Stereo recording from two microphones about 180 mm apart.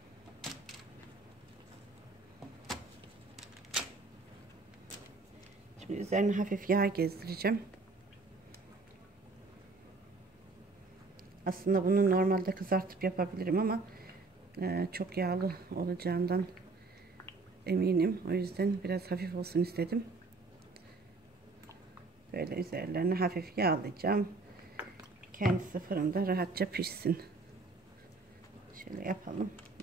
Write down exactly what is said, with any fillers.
Şimdi üzerine hafif yağ gezdireceğim. Aslında bunu normalde kızartıp yapabilirim ama e, çok yağlı olacağından eminim. O yüzden biraz hafif olsun istedim. Böyle üzerlerini hafif yağlayacağım. Kendisi fırında rahatça pişsin. Şöyle yapalım.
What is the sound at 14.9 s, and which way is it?
Speech, 60° right (ahead or behind).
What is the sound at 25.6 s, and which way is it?
Speech, 50° right (ahead or behind).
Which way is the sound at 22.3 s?
60° right (ahead or behind).